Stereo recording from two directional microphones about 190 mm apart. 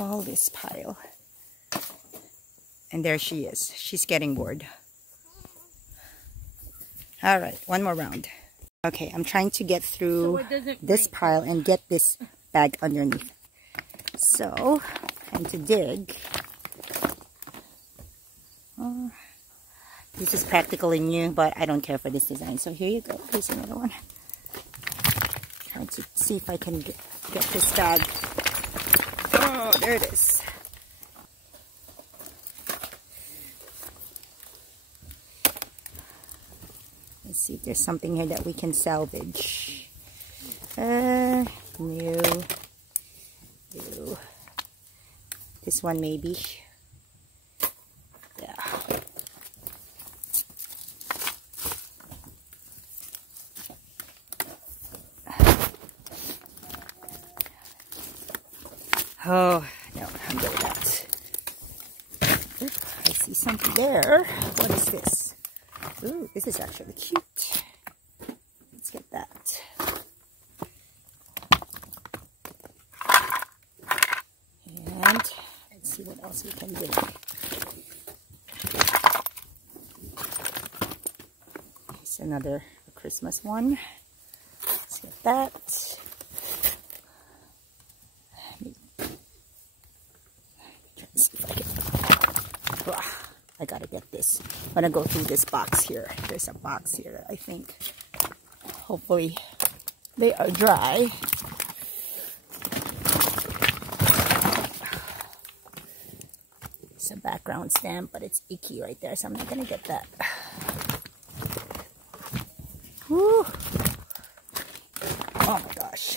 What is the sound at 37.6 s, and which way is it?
Speech, 15° right (ahead or behind).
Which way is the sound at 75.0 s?
15° left (ahead or behind).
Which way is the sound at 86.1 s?
40° right (ahead or behind).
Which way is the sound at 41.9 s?
10° right (ahead or behind).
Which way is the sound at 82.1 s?
10° right (ahead or behind).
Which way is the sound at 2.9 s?
Centre (ahead or behind).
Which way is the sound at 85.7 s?
15° right (ahead or behind).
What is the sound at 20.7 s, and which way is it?
Speech, 5° right (ahead or behind).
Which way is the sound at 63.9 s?
15° right (ahead or behind).